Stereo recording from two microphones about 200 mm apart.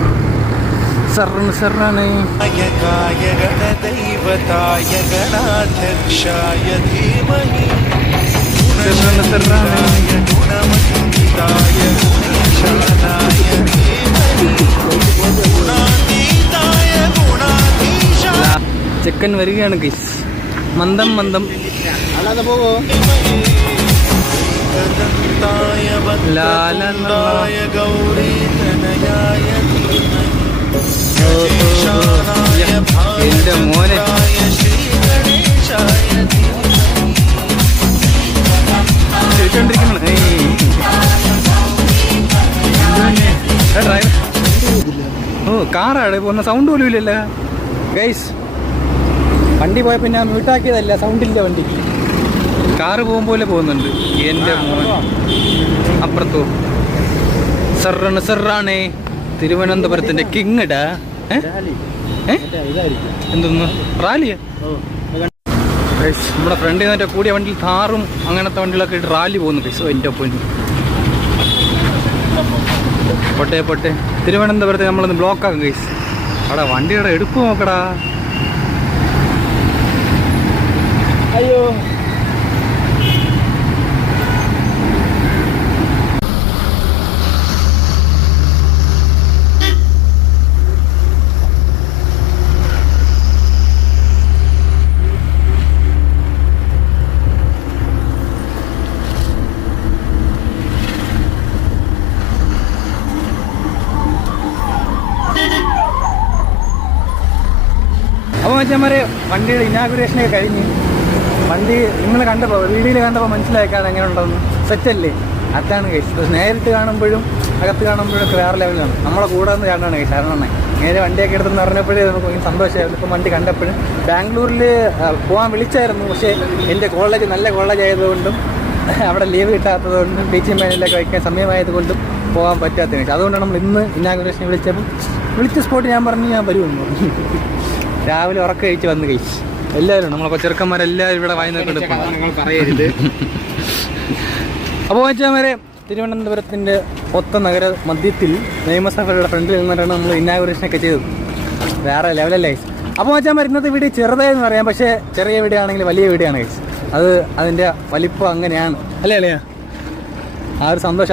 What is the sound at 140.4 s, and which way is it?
Speech, 15° left (ahead or behind).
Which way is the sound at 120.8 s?
15° left (ahead or behind).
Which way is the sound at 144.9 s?
20° left (ahead or behind).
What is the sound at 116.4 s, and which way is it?
Speech, 15° left (ahead or behind).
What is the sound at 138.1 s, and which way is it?
Speech, 15° left (ahead or behind).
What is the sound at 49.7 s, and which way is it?
Speech, 15° right (ahead or behind).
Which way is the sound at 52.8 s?
5° right (ahead or behind).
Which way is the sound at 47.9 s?
15° left (ahead or behind).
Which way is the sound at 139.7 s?
10° right (ahead or behind).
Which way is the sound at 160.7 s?
10° left (ahead or behind).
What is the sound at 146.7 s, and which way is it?
Speech, 15° left (ahead or behind).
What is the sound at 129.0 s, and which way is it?
Speech, 20° left (ahead or behind).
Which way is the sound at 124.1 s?
15° left (ahead or behind).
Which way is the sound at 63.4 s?
Centre (ahead or behind).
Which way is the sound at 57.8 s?
5° right (ahead or behind).